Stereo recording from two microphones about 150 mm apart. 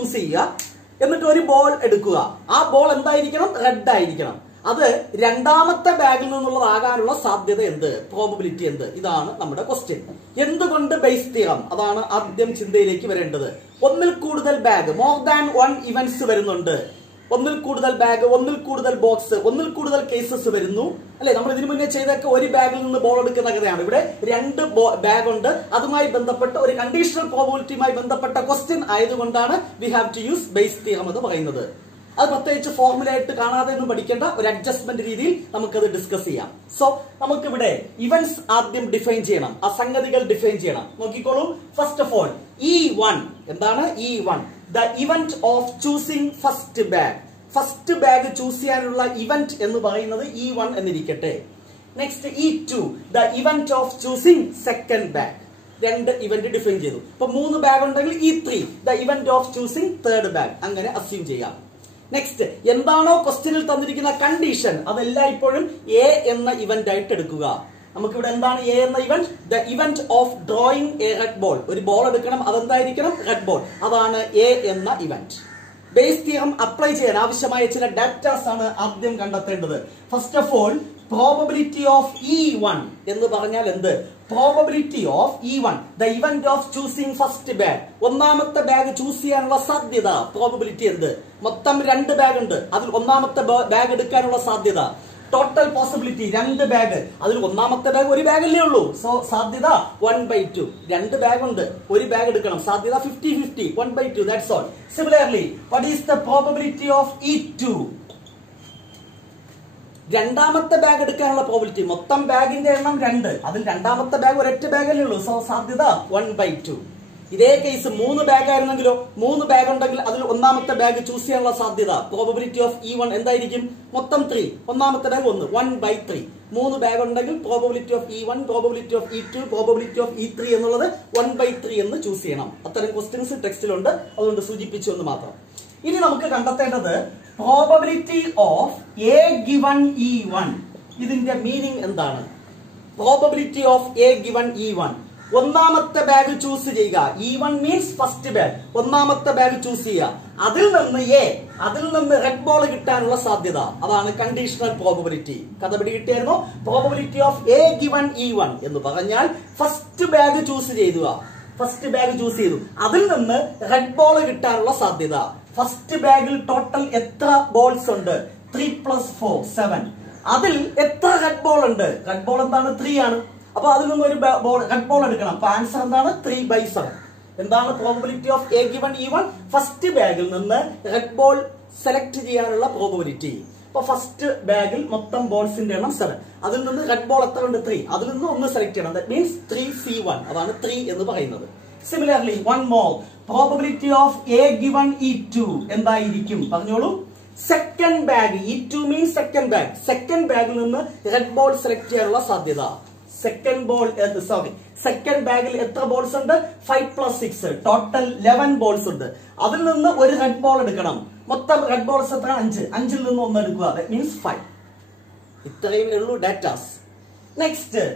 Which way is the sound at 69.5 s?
40° left (ahead or behind).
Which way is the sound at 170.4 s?
15° left (ahead or behind).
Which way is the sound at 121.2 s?
40° left (ahead or behind).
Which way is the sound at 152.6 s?
35° left (ahead or behind).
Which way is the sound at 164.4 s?
35° left (ahead or behind).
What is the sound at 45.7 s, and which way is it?
Speech, 25° left (ahead or behind).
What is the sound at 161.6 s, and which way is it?
A man's voice, 15° left (ahead or behind).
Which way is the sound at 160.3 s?
30° left (ahead or behind).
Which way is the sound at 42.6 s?
40° left (ahead or behind).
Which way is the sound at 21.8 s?
30° left (ahead or behind).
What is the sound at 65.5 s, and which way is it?
Speech, 35° left (ahead or behind).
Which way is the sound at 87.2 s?
30° left (ahead or behind).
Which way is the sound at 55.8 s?
35° left (ahead or behind).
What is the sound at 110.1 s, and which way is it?
A man's voice, 35° left (ahead or behind).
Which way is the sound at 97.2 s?
35° left (ahead or behind).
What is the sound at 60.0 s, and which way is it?
A woman's voice, 25° left (ahead or behind).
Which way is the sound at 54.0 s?
20° left (ahead or behind).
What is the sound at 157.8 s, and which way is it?
Speech, 30° left (ahead or behind).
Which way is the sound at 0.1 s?
15° left (ahead or behind).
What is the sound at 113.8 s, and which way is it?
Speech, 25° left (ahead or behind).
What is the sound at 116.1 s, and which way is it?
A man's voice, 35° left (ahead or behind).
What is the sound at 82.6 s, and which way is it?
Speech, 40° left (ahead or behind).